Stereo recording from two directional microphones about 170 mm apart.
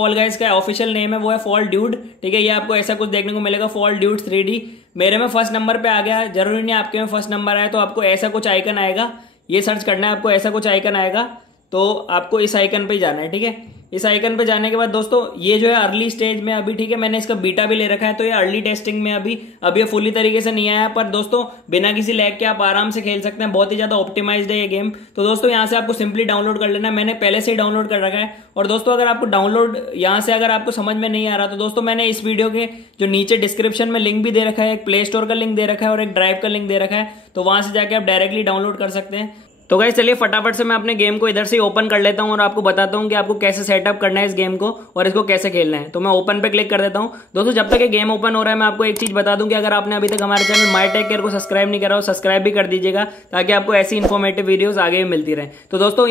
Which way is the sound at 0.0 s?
35° left (ahead or behind).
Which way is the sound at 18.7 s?
40° left (ahead or behind).